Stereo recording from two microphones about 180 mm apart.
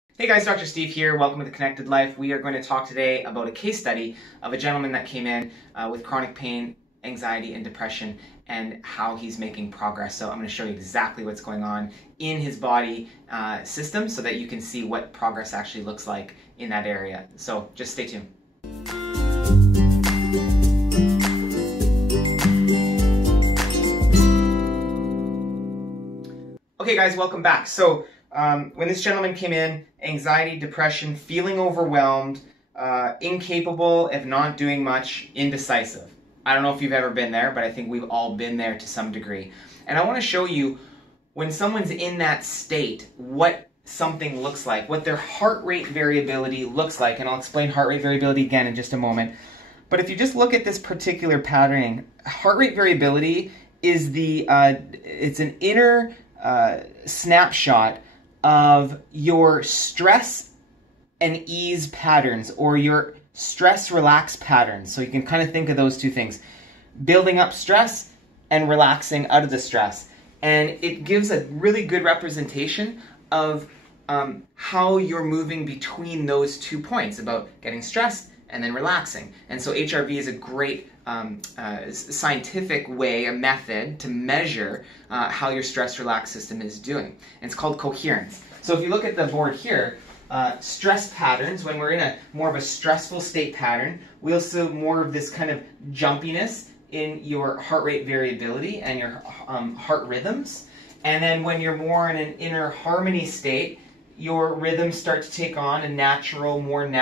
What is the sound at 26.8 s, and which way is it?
Speech, 5° right (ahead or behind).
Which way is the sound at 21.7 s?
Centre (ahead or behind).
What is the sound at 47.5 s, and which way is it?
Speech, 25° right (ahead or behind).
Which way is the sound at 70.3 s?
10° right (ahead or behind).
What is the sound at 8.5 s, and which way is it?
Speech, centre (ahead or behind).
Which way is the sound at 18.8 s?
Centre (ahead or behind).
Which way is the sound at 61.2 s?
50° right (ahead or behind).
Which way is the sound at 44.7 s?
Centre (ahead or behind).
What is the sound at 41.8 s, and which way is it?
Speech, 5° right (ahead or behind).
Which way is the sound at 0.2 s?
5° right (ahead or behind).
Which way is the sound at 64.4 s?
50° right (ahead or behind).